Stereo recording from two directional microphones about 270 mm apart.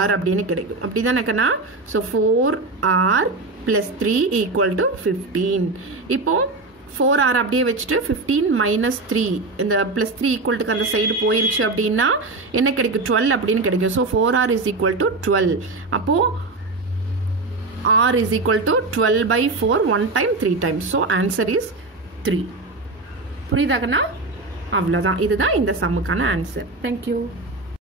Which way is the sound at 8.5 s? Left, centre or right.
Right.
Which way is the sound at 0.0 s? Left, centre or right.
Right.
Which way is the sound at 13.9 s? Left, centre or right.
Right.